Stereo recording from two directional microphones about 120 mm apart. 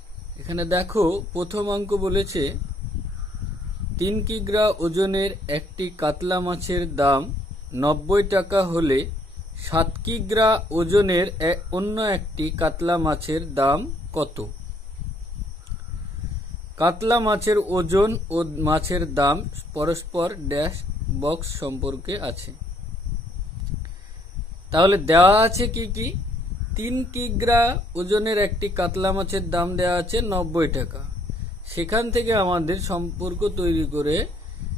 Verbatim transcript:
এখানে দেখো প্রথম অঙ্ক বলেছে তিন কিগ্রা ওজনের একটি কাতলা মাছের দাম নব্বই টাকা হলে সাত কিগ্রা ওজনের অন্য একটি কাতলা মাছের দাম কত? কাতলা মাছের ওজন ও মাছের দাম পরস্পর ড্যাশ বক্স সম্পর্কে আছে। তাহলে দেওয়া আছে কি কি? তিন কিগ্রা ওজনের একটি কাতলা মাছের দাম দেওয়া আছে নব্বই টাকা। সেখান থেকে আমাদের সম্পর্ক তৈরি করে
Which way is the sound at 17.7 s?
25° right (ahead or behind).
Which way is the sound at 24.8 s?
25° right (ahead or behind).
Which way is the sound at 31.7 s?
20° right (ahead or behind).